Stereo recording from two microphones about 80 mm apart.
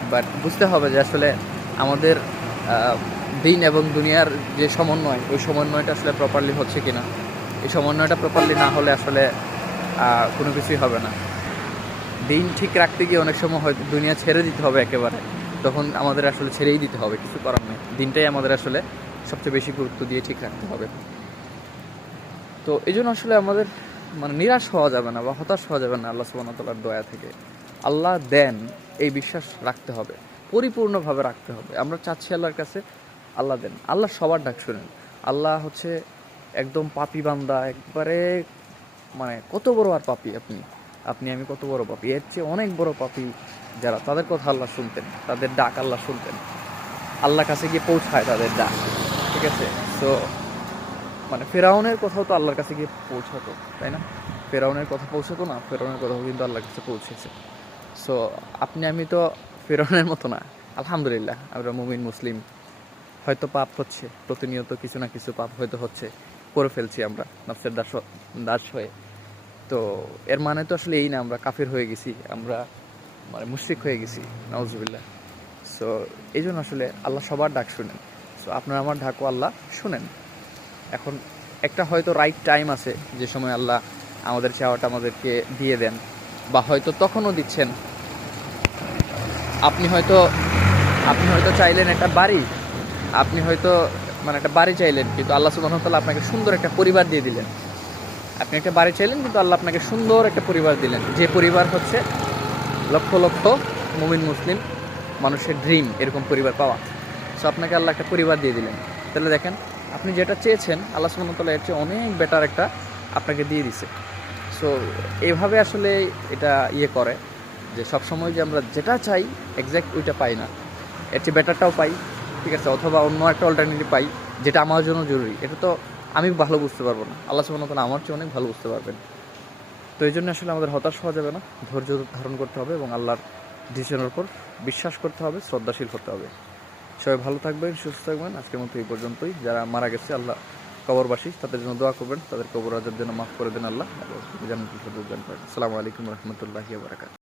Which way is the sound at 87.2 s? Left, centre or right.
Left.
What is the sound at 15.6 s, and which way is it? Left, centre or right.
Speech, left.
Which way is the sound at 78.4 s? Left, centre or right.
Left.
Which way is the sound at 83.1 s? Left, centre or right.
Left.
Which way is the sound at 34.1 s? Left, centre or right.
Left.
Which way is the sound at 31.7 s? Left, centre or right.
Left.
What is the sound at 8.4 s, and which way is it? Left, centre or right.
Speech, left.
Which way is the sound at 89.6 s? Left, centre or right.
Left.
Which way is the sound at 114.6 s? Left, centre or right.
Left.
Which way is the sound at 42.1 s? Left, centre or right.
Left.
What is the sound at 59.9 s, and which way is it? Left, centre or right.
Speech, left.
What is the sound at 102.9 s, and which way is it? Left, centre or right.
Speech, left.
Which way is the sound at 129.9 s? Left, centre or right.
Left.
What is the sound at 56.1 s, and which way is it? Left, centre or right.
Speech, left.